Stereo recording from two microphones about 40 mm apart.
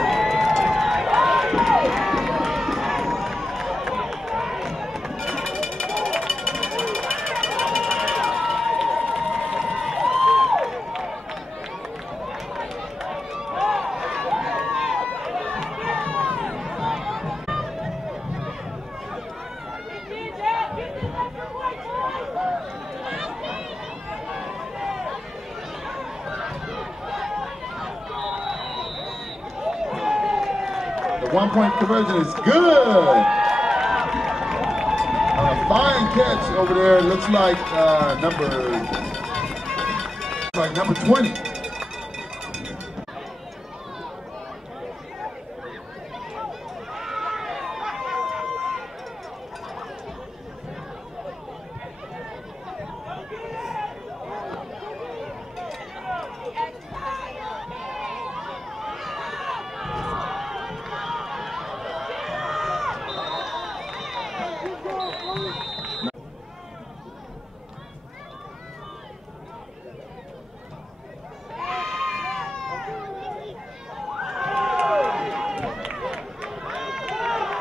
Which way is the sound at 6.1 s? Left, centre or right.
Centre.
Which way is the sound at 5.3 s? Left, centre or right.
Centre.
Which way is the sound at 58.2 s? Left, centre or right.
Centre.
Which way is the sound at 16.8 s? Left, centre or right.
Centre.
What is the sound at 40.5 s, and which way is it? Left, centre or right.
Music, centre.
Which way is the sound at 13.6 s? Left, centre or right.
Centre.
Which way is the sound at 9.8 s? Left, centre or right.
Centre.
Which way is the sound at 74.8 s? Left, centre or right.
Centre.